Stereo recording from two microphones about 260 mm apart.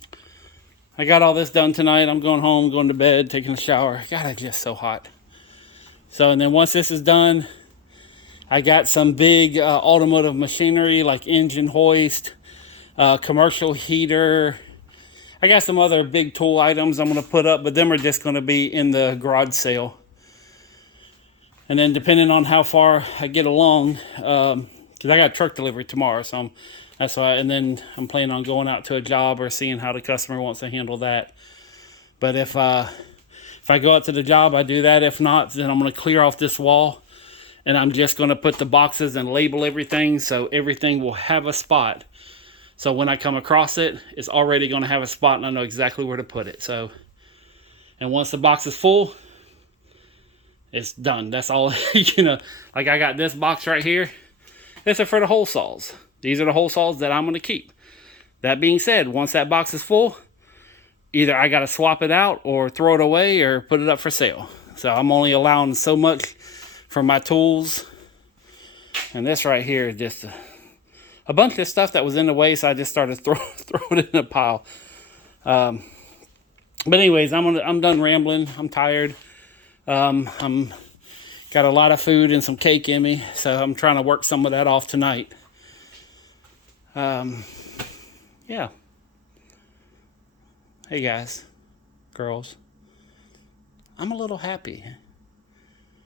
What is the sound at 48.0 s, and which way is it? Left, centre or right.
Speech, right.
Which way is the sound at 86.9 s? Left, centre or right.
Centre.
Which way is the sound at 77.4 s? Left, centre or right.
Centre.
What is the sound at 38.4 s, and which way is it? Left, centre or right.
Speech, centre.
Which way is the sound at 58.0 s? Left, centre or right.
Centre.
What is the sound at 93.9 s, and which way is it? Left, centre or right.
Speech, centre.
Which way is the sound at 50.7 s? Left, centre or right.
Right.